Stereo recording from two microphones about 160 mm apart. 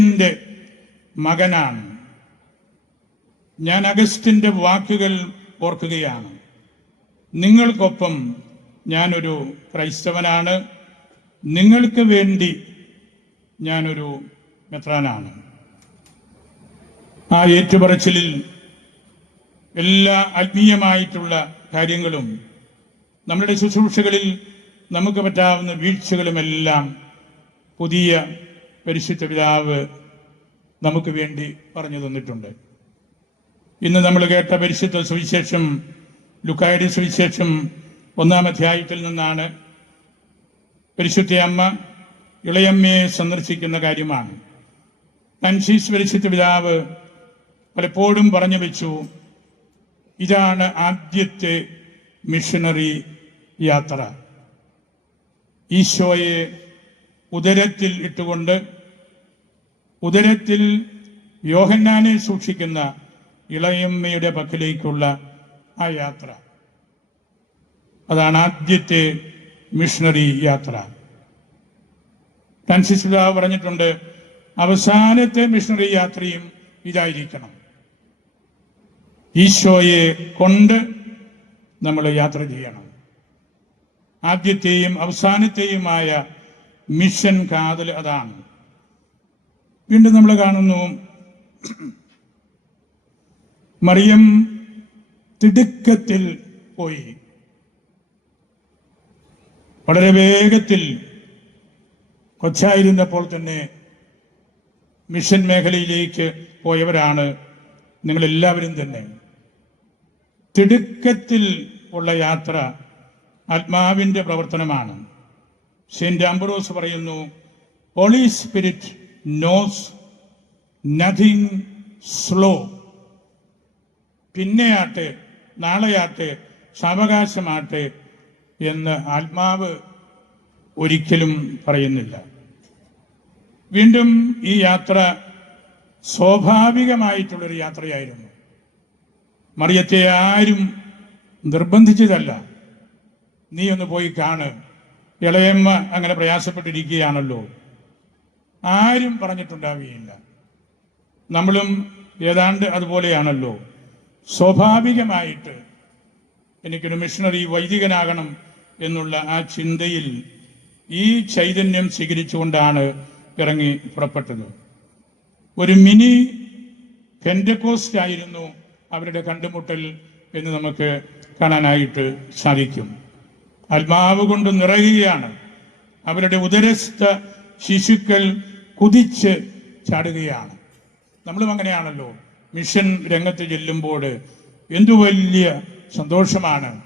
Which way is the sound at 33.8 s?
45° left (ahead or behind).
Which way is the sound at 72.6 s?
45° left (ahead or behind).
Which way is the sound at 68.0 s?
45° left (ahead or behind).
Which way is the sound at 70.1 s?
45° left (ahead or behind).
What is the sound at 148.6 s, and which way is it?
A man's voice, 45° left (ahead or behind).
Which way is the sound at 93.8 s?
45° left (ahead or behind).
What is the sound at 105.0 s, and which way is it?
A man's voice, 45° left (ahead or behind).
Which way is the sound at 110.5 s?
45° left (ahead or behind).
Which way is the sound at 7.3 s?
45° left (ahead or behind).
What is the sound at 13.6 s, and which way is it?
A man's voice, 45° left (ahead or behind).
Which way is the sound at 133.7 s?
45° left (ahead or behind).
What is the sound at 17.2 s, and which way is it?
A man's voice, 45° left (ahead or behind).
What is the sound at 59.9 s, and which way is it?
A man's voice, 40° left (ahead or behind).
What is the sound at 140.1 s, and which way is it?
A man's voice, 45° left (ahead or behind).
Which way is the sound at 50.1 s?
45° left (ahead or behind).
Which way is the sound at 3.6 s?
45° left (ahead or behind).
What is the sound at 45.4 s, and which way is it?
A man's voice, 45° left (ahead or behind).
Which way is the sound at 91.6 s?
45° left (ahead or behind).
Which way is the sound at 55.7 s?
45° left (ahead or behind).